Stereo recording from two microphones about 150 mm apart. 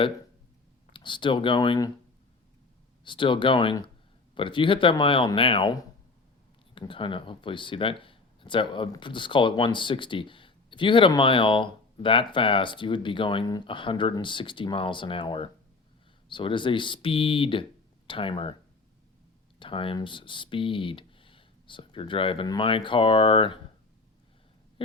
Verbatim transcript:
Still going, still going. But if you hit that mile now, you can kind of hopefully see that. It's at, uh, let's call it one sixty. If you hit a mile that fast, you would be going one hundred sixty miles an hour. So it is a speed timer times speed. So if you're driving my car,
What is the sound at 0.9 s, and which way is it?
Speech, 35° left (ahead or behind).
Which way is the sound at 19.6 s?
35° left (ahead or behind).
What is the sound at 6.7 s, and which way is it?
Speech, 35° left (ahead or behind).